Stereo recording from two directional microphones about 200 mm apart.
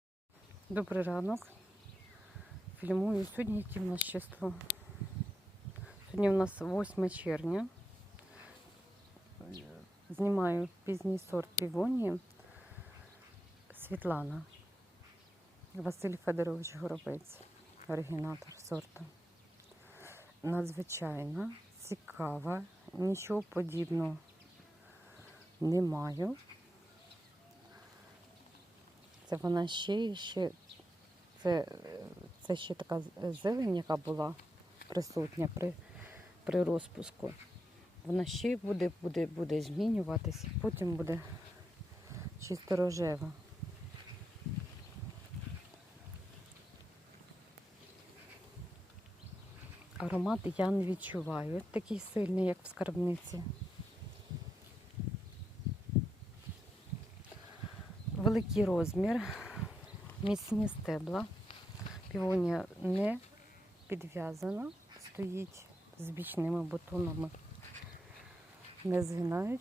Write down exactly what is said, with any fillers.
Добрий ранок. Фільмую. Сьогодні яке в нас число? Сьогодні у нас восьме червня. Знімаю пізній сорт півонії. Світлана. Василь Федорович Горобець. Оригінатор сорту. Надзвичайно цікава. Нічого подібного не маю. Це вона ще, ще це, це ще така зелень, яка була присутня при, при розпуску. Вона ще буде, буде, буде змінюватися, потім буде чисто рожева. Аромат я не відчуваю такий сильний, як в скарбниці. Великий розмір, міцні стебла. Півонія не підв'язана, стоїть з бічними бутонами, не згинають.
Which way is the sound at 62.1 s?
15° left (ahead or behind).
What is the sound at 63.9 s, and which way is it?
Speech, 10° right (ahead or behind).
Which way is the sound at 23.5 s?
10° right (ahead or behind).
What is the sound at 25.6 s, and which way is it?
Speech, 15° right (ahead or behind).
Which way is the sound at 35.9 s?
5° right (ahead or behind).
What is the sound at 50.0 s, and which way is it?
Speech, 5° right (ahead or behind).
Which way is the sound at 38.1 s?
Centre (ahead or behind).